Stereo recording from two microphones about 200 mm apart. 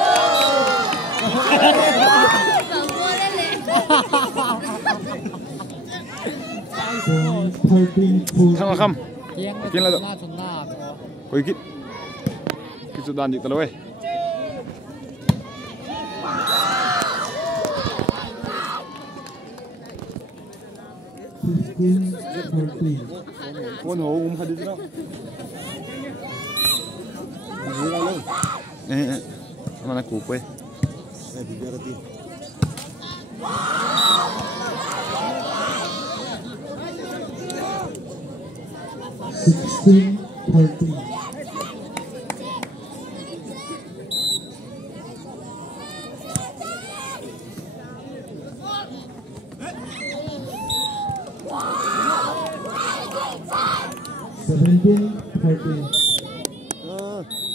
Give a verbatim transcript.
Không không kiên là được hồi kít cái sự đoàn gì tao ơi con hồ cũng phải đi đâu nè mà nó cụp quay sixteen thirty. Seventeen thirty.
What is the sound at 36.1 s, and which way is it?
Chatter, 55° left (ahead or behind).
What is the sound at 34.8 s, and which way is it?
Crowd, 20° right (ahead or behind).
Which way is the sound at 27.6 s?
20° right (ahead or behind).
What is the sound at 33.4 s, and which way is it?
Speech, 20° right (ahead or behind).